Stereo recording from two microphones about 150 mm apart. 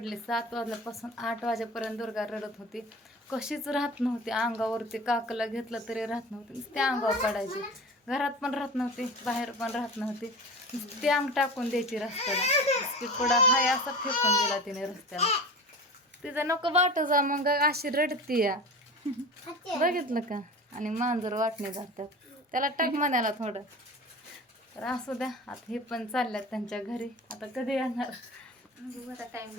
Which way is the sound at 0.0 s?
Centre (ahead or behind).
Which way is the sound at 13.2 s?
5° left (ahead or behind).